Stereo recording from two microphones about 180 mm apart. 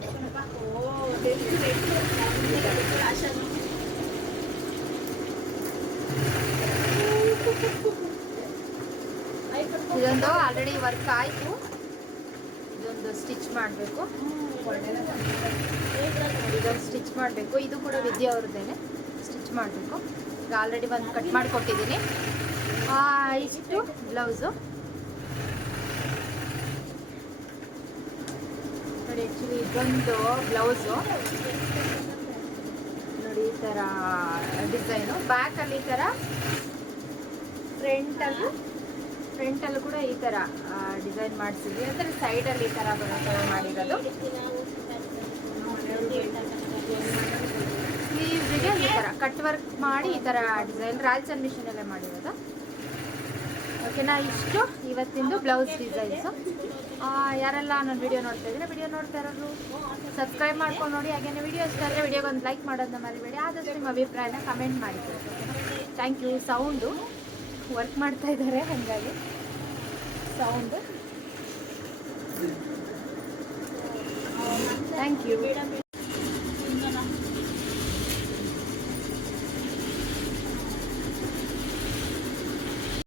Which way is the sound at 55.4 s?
5° right (ahead or behind).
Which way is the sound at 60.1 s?
5° right (ahead or behind).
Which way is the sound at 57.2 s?
5° right (ahead or behind).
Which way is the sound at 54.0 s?
15° right (ahead or behind).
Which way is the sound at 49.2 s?
Centre (ahead or behind).